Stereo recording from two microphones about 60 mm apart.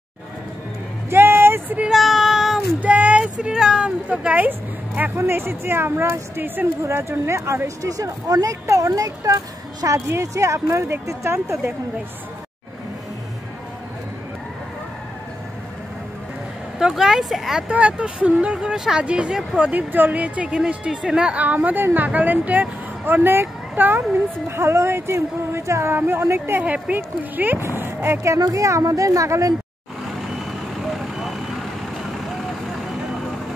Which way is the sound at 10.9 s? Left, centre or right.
Right.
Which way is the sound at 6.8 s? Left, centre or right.
Right.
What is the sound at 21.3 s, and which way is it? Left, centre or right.
Speech, right.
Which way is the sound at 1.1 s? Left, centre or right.
Right.